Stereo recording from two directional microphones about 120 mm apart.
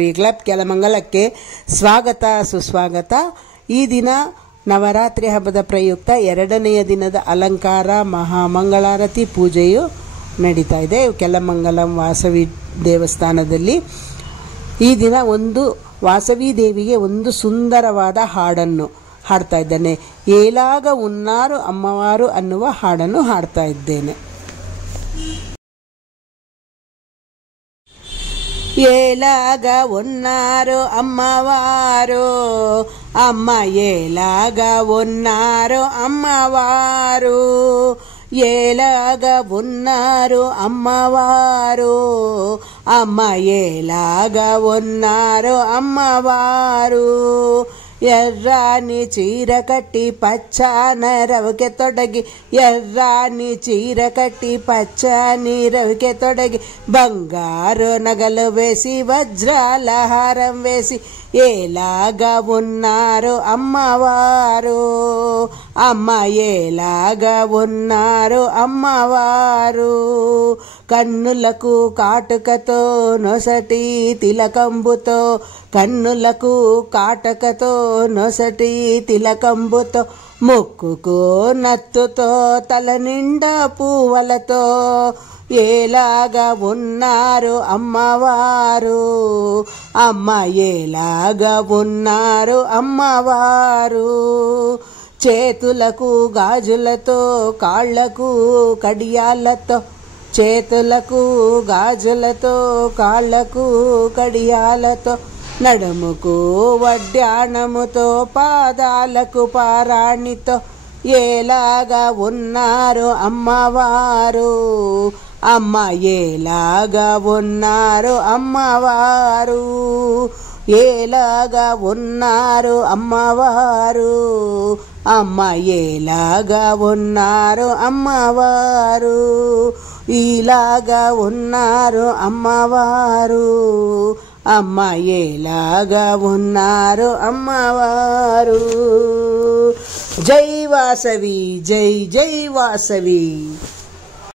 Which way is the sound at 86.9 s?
50° right (ahead or behind).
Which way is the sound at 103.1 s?
40° right (ahead or behind).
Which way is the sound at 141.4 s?
30° right (ahead or behind).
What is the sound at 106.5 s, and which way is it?
Music, 45° right (ahead or behind).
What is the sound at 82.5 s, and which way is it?
Speech, 45° right (ahead or behind).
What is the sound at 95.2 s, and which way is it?
Speech, 45° right (ahead or behind).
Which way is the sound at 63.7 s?
45° right (ahead or behind).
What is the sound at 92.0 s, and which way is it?
Speech, 45° right (ahead or behind).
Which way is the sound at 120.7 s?
40° right (ahead or behind).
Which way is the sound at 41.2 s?
45° right (ahead or behind).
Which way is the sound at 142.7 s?
25° right (ahead or behind).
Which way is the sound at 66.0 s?
50° right (ahead or behind).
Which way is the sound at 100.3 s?
45° right (ahead or behind).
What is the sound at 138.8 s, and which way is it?
Speech, 15° right (ahead or behind).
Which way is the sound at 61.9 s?
50° right (ahead or behind).